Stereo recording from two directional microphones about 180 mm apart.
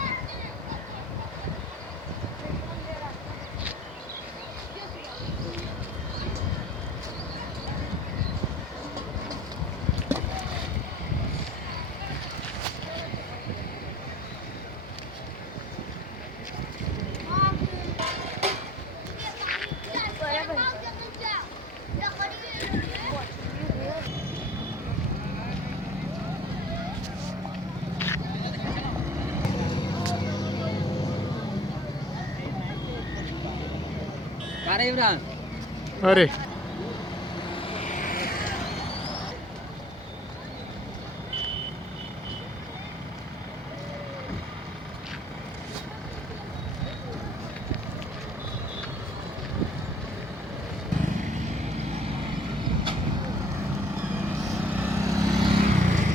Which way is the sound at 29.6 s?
25° left (ahead or behind).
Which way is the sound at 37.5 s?
30° left (ahead or behind).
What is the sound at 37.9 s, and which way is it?
Vehicle, 50° left (ahead or behind).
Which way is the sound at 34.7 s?
45° right (ahead or behind).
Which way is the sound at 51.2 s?
40° right (ahead or behind).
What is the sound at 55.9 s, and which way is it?
Lawn mower, 45° right (ahead or behind).